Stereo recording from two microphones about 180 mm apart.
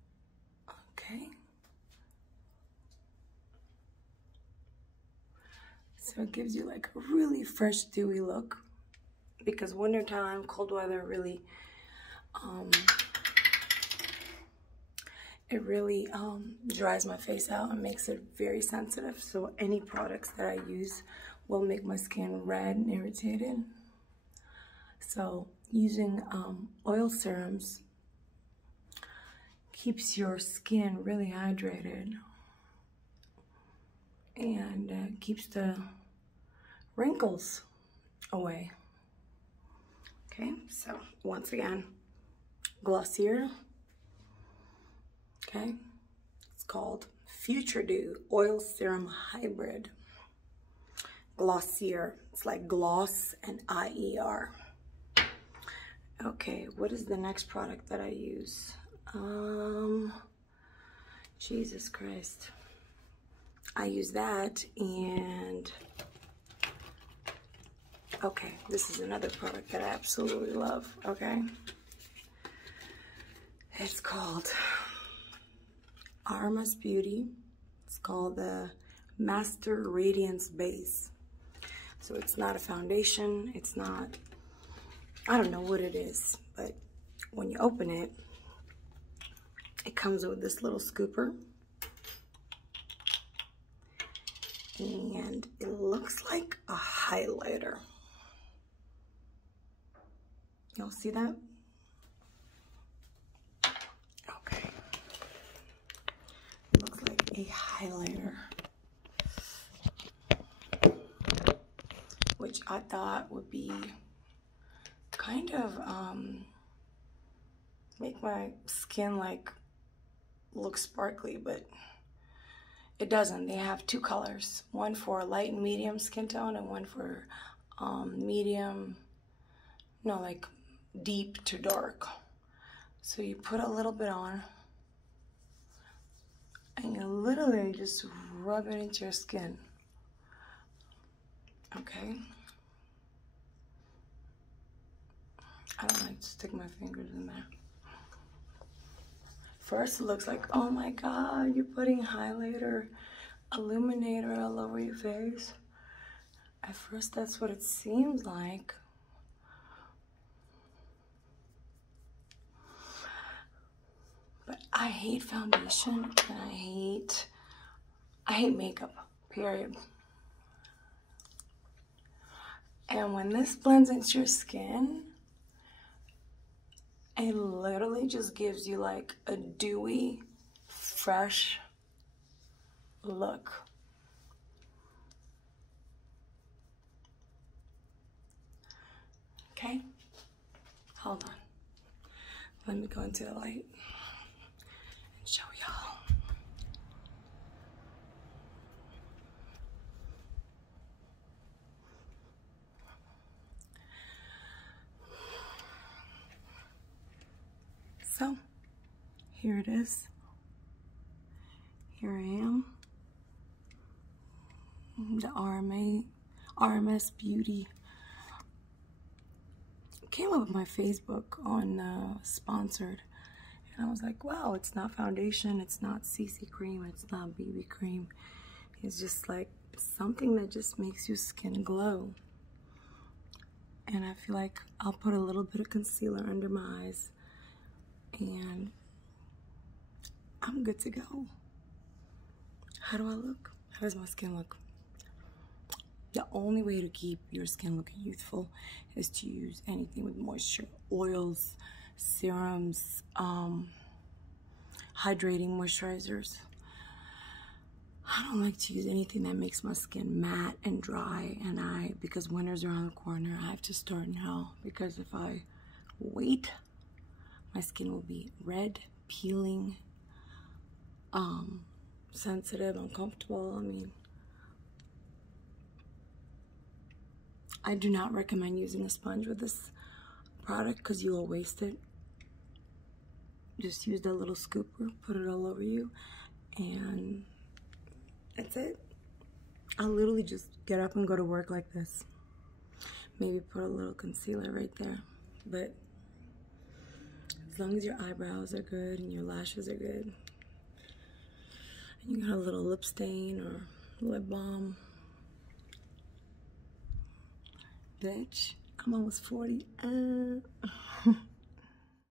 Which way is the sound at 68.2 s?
15° right (ahead or behind).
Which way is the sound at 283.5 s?
20° right (ahead or behind).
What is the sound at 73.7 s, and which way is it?
Whispering, 15° right (ahead or behind).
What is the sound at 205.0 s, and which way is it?
Snort, 30° right (ahead or behind).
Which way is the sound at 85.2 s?
15° right (ahead or behind).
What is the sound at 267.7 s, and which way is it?
Speech, 25° right (ahead or behind).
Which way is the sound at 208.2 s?
15° right (ahead or behind).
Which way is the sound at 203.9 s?
20° right (ahead or behind).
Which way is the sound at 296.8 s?
90° right.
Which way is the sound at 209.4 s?
10° right (ahead or behind).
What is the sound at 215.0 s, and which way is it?
Speech, 20° right (ahead or behind).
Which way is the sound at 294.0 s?
25° right (ahead or behind).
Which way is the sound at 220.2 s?
20° right (ahead or behind).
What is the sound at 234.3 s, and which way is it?
Speech, 5° right (ahead or behind).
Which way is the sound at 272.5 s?
90° right.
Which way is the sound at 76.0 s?
15° right (ahead or behind).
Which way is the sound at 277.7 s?
25° right (ahead or behind).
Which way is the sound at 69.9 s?
20° right (ahead or behind).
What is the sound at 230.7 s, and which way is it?
Speech, 10° right (ahead or behind).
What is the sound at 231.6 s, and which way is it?
A woman's voice, 25° right (ahead or behind).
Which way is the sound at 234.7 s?
20° right (ahead or behind).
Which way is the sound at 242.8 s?
15° right (ahead or behind).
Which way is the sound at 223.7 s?
15° right (ahead or behind).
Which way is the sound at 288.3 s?
90° right.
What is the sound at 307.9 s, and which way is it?
Speech, 25° right (ahead or behind).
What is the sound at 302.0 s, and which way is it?
Speech, 30° right (ahead or behind).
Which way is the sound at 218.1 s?
20° right (ahead or behind).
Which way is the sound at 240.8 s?
15° right (ahead or behind).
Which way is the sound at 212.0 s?
5° right (ahead or behind).